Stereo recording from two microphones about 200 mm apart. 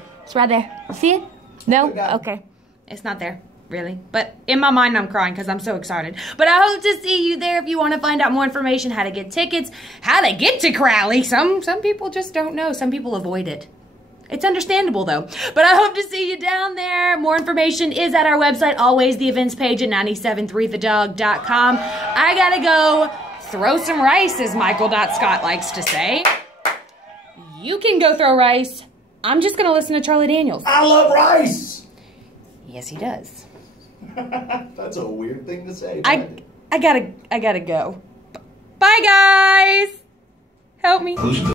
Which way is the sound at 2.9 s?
Centre (ahead or behind).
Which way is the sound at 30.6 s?
25° left (ahead or behind).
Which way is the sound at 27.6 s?
25° right (ahead or behind).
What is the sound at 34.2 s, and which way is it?
Speech, 45° left (ahead or behind).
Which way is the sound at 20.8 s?
Centre (ahead or behind).